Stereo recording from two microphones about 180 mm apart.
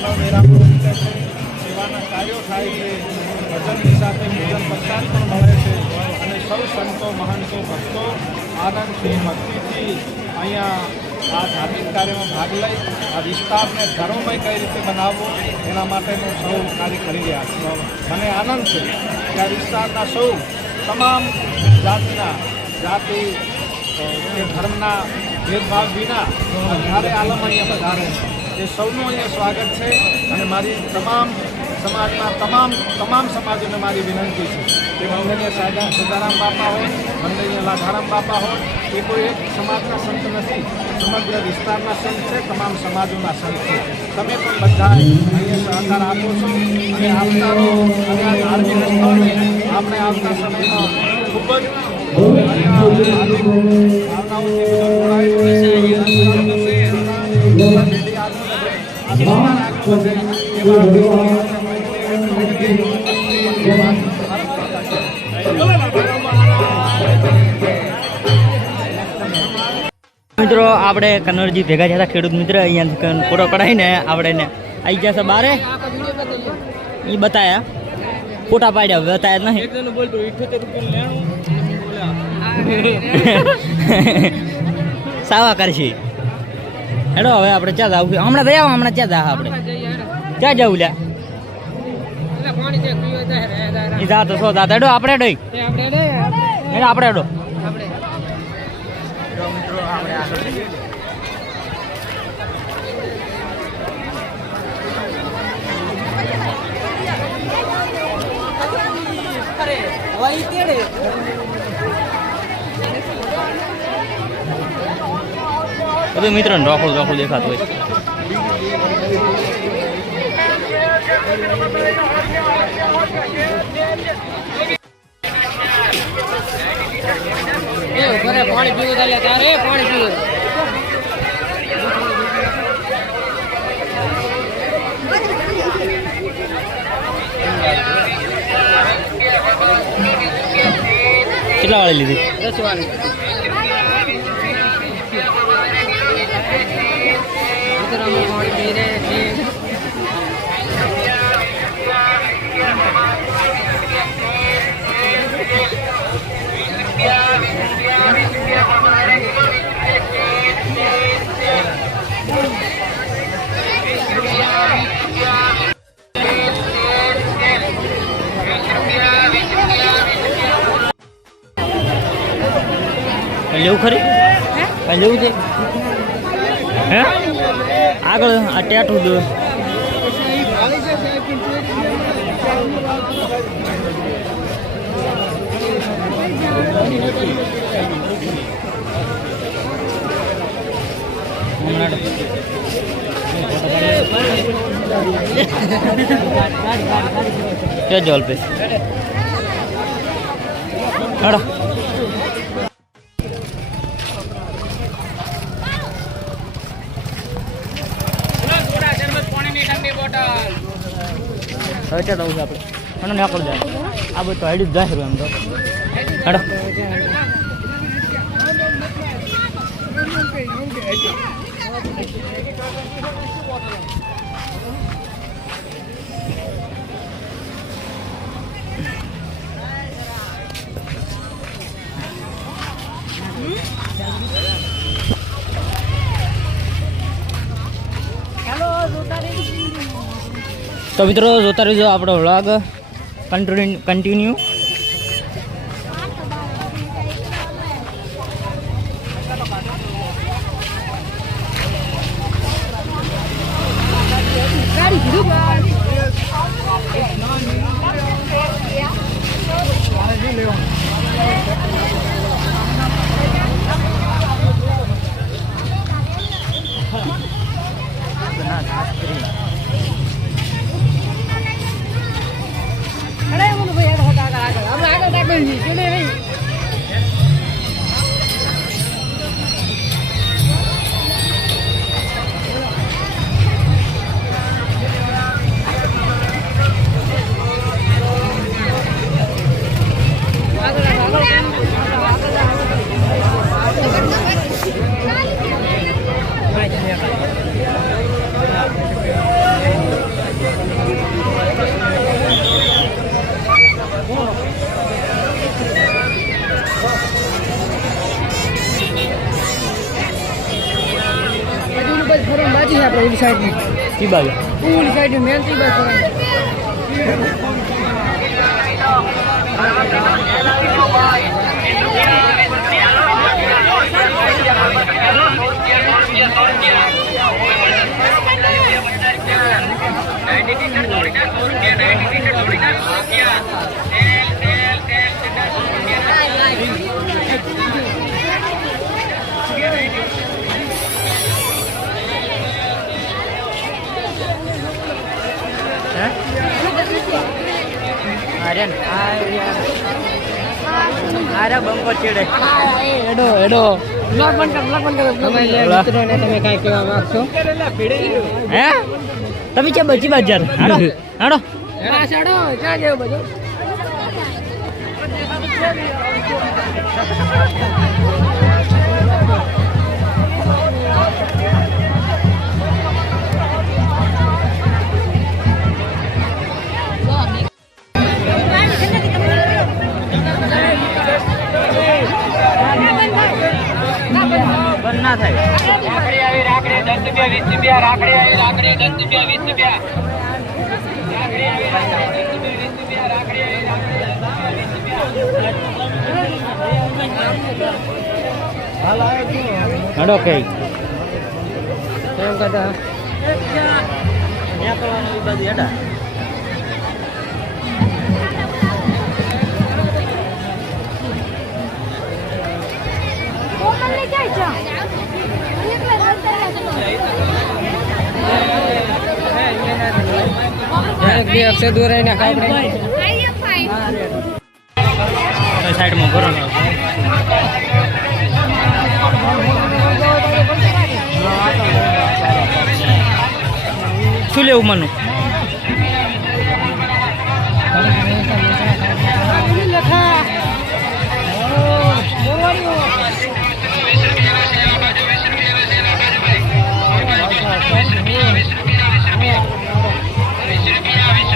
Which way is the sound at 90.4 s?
5° left (ahead or behind).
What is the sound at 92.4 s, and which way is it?
Speech, 70° right (ahead or behind).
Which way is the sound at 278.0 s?
60° right (ahead or behind).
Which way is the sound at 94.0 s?
10° right (ahead or behind).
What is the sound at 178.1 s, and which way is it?
Speech, 20° right (ahead or behind).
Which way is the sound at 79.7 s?
70° left (ahead or behind).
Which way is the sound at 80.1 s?
45° left (ahead or behind).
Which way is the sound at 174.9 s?
15° left (ahead or behind).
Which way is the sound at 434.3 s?
10° right (ahead or behind).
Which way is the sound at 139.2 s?
25° right (ahead or behind).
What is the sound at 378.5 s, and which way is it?
Hubbub, 70° left (ahead or behind).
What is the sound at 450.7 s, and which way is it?
Music, 70° right (ahead or behind).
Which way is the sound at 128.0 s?
25° left (ahead or behind).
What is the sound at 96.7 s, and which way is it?
Speech, 10° right (ahead or behind).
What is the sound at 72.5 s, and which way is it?
Speech, 15° right (ahead or behind).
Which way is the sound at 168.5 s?
70° left (ahead or behind).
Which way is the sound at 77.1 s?
30° right (ahead or behind).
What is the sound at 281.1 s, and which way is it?
Music, 70° left (ahead or behind).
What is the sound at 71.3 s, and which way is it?
A man's voice, centre (ahead or behind).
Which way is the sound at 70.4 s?
10° right (ahead or behind).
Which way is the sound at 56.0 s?
Centre (ahead or behind).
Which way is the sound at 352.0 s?
15° left (ahead or behind).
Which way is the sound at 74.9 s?
30° right (ahead or behind).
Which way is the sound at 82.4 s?
60° right (ahead or behind).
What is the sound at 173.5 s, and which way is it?
A man's voice, centre (ahead or behind).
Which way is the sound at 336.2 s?
55° left (ahead or behind).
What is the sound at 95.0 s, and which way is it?
Speech, centre (ahead or behind).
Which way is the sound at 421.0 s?
60° left (ahead or behind).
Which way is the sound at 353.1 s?
45° left (ahead or behind).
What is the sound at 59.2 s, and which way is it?
Music, centre (ahead or behind).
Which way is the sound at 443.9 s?
65° right (ahead or behind).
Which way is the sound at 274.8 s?
30° right (ahead or behind).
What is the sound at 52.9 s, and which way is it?
A man's voice, centre (ahead or behind).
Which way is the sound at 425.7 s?
10° right (ahead or behind).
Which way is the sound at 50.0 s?
Centre (ahead or behind).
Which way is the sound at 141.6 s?
35° right (ahead or behind).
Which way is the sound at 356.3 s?
40° left (ahead or behind).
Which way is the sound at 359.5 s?
15° right (ahead or behind).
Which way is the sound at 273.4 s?
20° left (ahead or behind).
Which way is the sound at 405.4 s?
20° left (ahead or behind).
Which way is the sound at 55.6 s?
15° left (ahead or behind).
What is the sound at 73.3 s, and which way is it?
A man's voice, centre (ahead or behind).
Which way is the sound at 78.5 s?
30° right (ahead or behind).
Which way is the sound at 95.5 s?
30° right (ahead or behind).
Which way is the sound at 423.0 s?
50° right (ahead or behind).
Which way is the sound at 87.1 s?
30° right (ahead or behind).